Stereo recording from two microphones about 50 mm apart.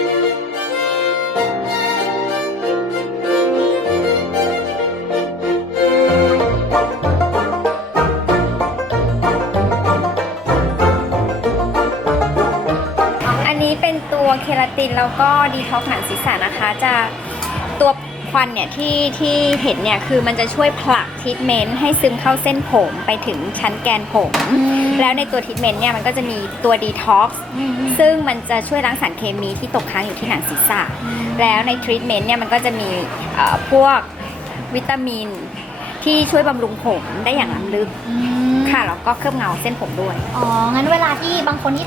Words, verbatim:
เคราตินแล้วก็ดีท็อกซ์หนังศีรษะนะคะจะตัวควันเนี่ยที่ที่เห็นเนี่ยคือมันจะช่วยผลักทรีทเมนต์ให้ซึมเข้าเส้นผมไปถึงชั้นแกนผมแล้วในตัวทรีทเมนต์เนี่ยมันก็จะมีตัวดีท็อกซ์ซึ่งมันจะช่วยล้างสารเคมีที่ตกค้างอยู่ที่หนังศีรษะแล้วในทรีทเมนต์เนี่ยมันก็จะมีพวกวิตามินที่ช่วยบำรุงผมได้อย่างล้ำลึกค่ะแล้วก็เคลือบเงาเส้นผมด้วยอ๋องั้นเวลาที่บางคนที่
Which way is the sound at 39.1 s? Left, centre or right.
Left.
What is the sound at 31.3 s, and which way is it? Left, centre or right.
A woman's voice, left.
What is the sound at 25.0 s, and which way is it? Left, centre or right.
A woman's voice, left.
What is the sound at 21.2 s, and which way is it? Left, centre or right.
A woman's voice, left.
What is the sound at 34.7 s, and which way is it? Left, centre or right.
A woman's voice, left.